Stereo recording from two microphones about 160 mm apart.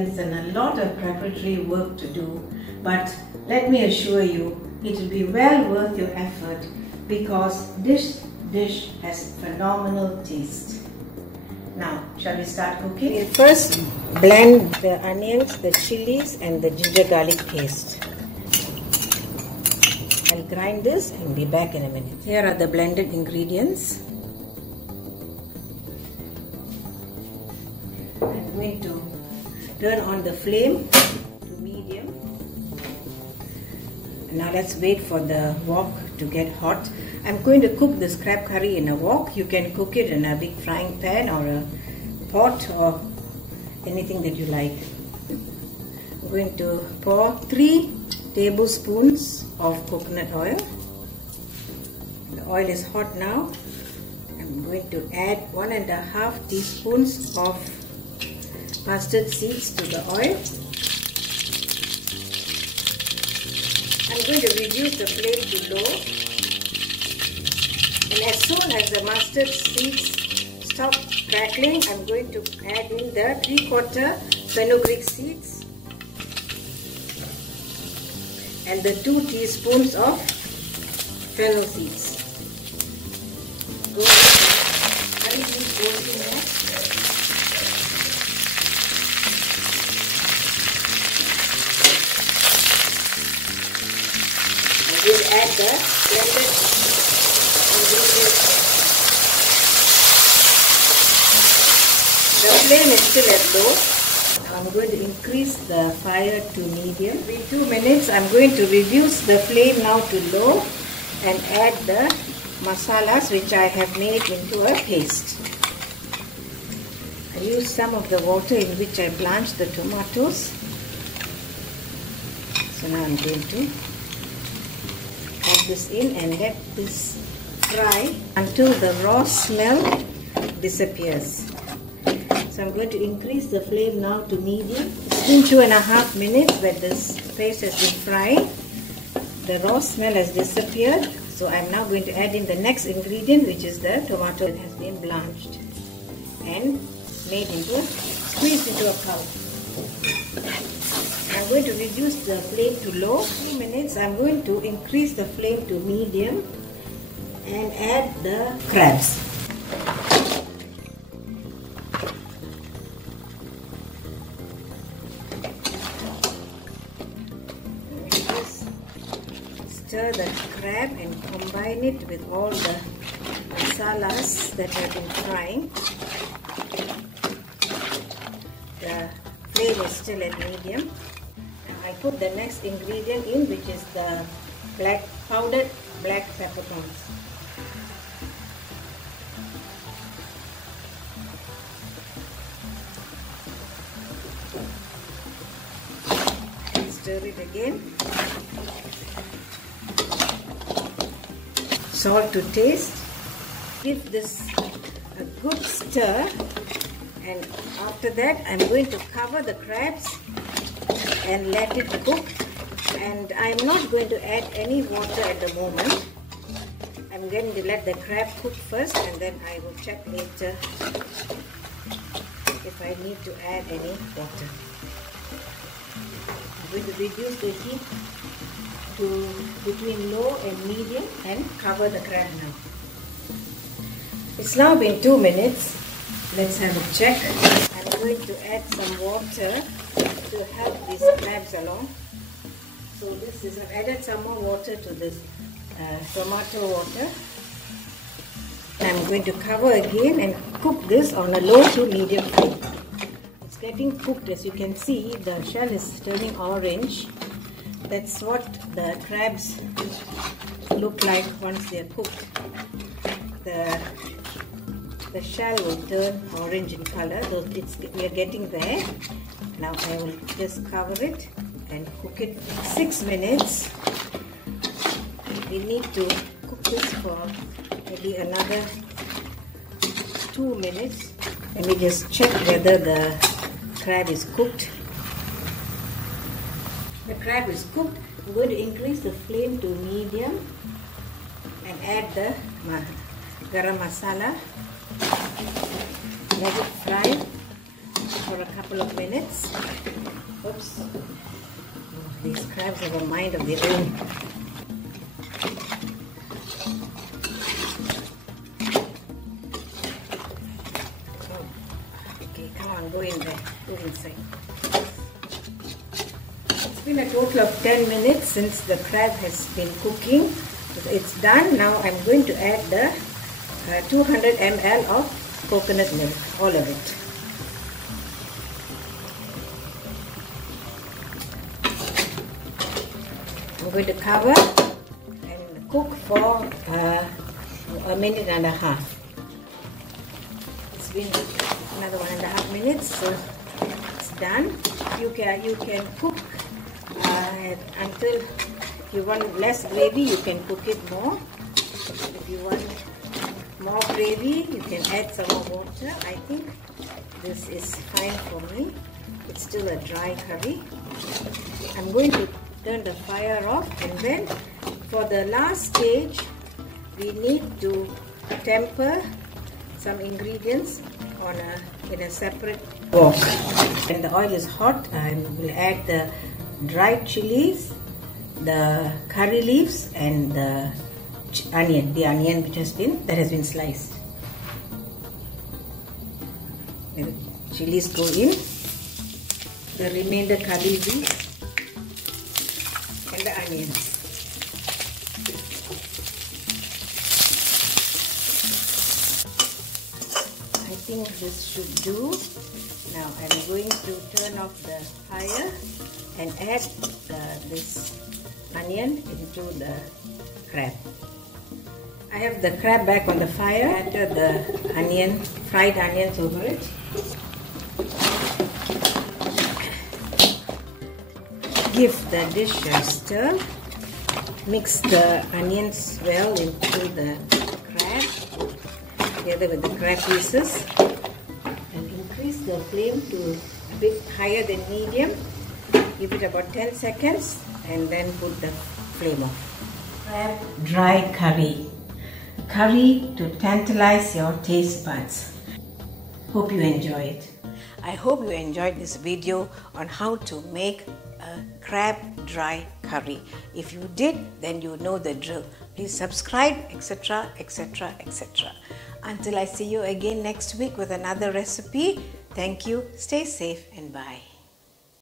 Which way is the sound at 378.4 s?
55° left (ahead or behind).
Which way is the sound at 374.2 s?
50° left (ahead or behind).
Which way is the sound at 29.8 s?
70° left (ahead or behind).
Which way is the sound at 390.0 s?
90° left.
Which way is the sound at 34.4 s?
55° left (ahead or behind).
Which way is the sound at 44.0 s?
40° left (ahead or behind).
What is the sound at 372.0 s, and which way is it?
Speech, 70° left (ahead or behind).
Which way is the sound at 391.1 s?
5° right (ahead or behind).